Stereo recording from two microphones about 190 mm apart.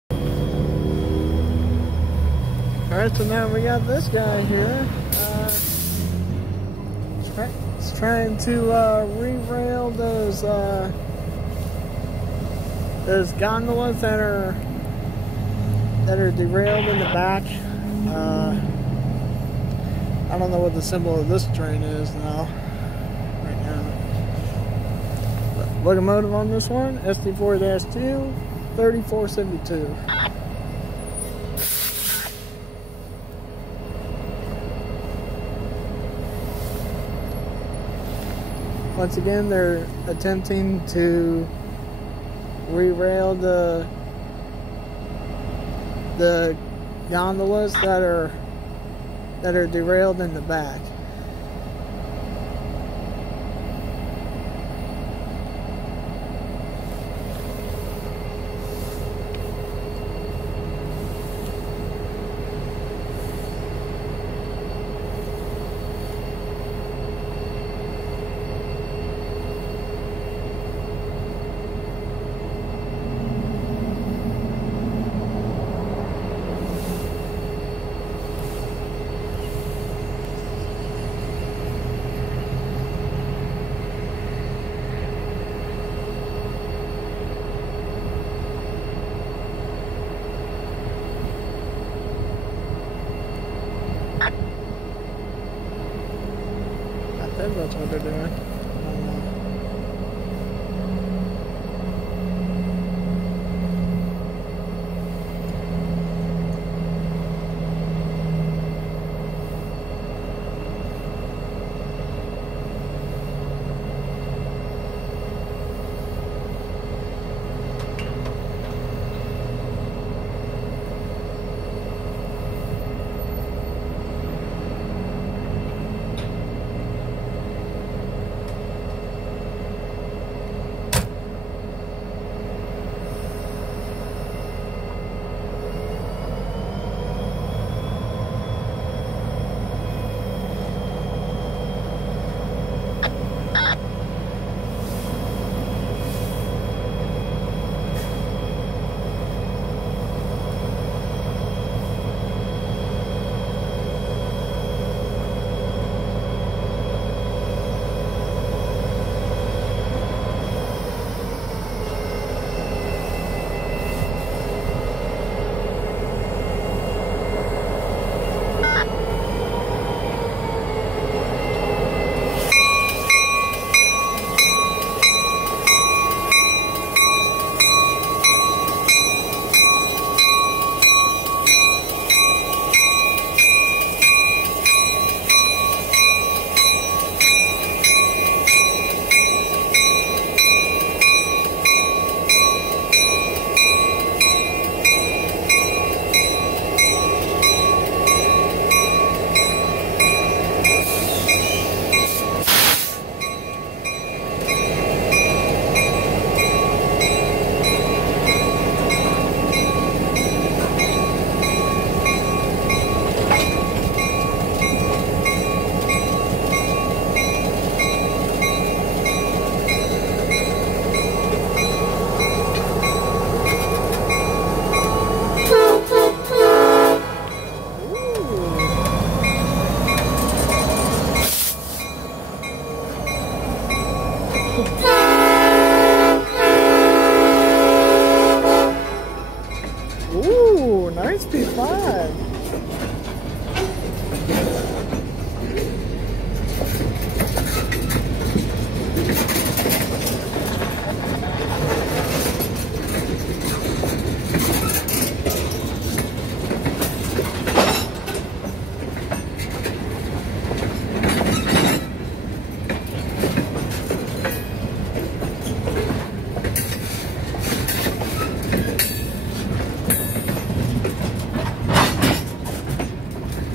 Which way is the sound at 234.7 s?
10° right (ahead or behind).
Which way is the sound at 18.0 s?
10° left (ahead or behind).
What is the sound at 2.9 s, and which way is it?
Speech, 5° left (ahead or behind).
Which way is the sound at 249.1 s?
55° left (ahead or behind).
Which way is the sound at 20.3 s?
5° left (ahead or behind).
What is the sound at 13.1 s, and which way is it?
Speech, 10° left (ahead or behind).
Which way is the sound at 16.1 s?
20° left (ahead or behind).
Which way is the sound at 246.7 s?
55° left (ahead or behind).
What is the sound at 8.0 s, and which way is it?
Speech, 15° left (ahead or behind).